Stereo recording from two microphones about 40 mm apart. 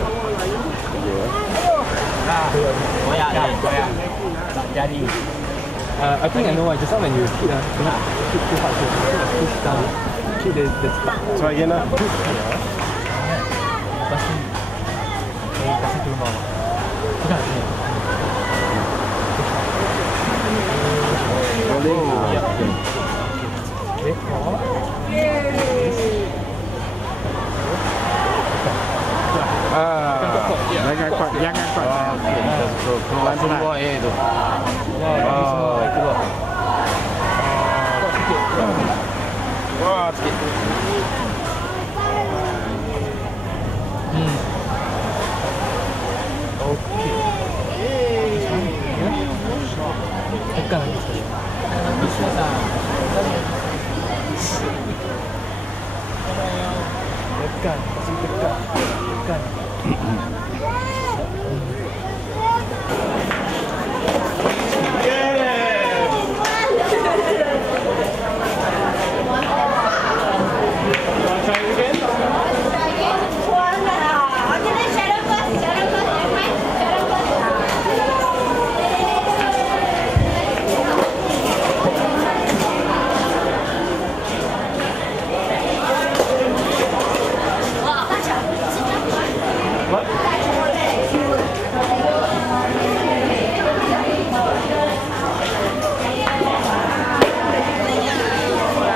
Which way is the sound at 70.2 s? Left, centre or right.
Centre.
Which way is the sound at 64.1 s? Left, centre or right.
Centre.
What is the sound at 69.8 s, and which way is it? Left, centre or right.
Chatter, left.